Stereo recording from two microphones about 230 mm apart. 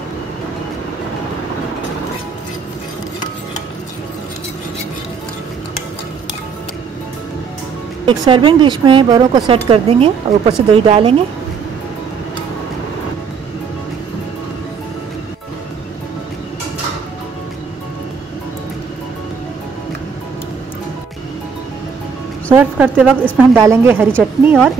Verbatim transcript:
एक serving dish में बड़ों को सेट कर देंगे और ऊपर से दही डालेंगे। सर्व करते वक्त इसमें हम डालेंगे हरी चटनी और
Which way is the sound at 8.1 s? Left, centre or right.
Right.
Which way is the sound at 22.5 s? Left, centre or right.
Centre.